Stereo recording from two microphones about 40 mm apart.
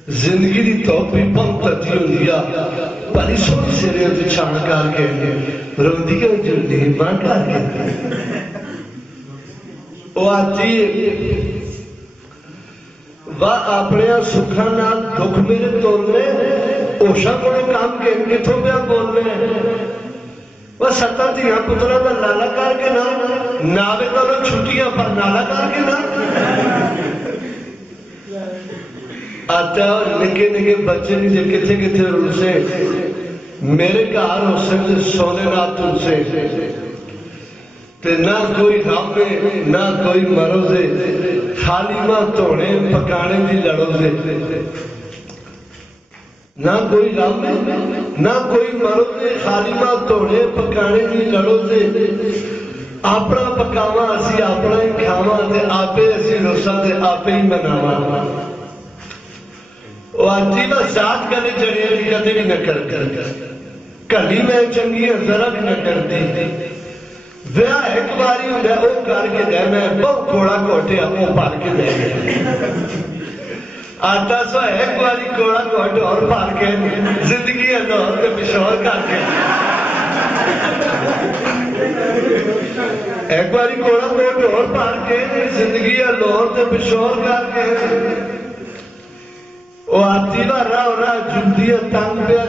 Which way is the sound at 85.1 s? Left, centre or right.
Centre.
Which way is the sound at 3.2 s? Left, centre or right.
Left.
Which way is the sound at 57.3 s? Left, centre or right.
Left.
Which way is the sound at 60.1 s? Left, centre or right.
Centre.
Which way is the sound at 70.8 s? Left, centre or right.
Left.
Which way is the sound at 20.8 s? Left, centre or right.
Left.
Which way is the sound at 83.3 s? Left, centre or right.
Left.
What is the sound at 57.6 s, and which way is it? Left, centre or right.
A man's voice, centre.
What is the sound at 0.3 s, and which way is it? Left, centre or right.
A man's voice, left.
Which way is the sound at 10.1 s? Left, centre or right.
Left.